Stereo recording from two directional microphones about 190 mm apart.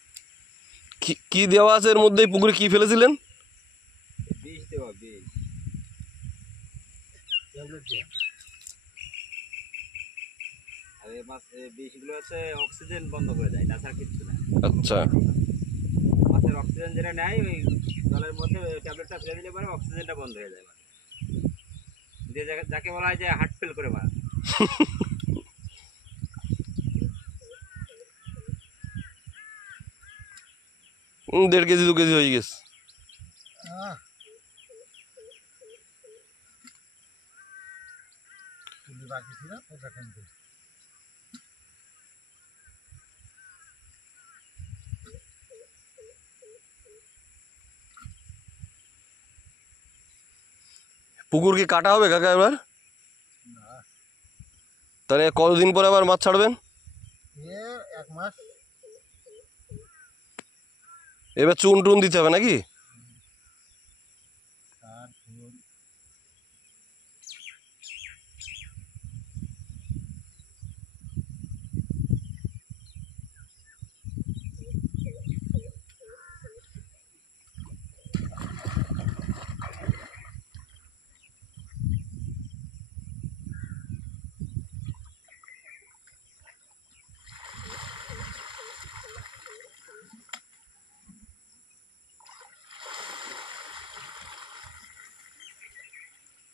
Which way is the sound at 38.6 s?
20° right (ahead or behind).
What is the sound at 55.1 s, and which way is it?
Speech, 20° right (ahead or behind).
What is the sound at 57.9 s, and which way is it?
Speech, 25° right (ahead or behind).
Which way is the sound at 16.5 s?
40° right (ahead or behind).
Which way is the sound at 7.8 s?
50° right (ahead or behind).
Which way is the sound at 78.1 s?
20° right (ahead or behind).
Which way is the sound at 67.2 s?
55° right (ahead or behind).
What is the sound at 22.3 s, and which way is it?
Speech, 40° right (ahead or behind).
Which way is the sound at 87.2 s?
25° right (ahead or behind).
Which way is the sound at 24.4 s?
20° right (ahead or behind).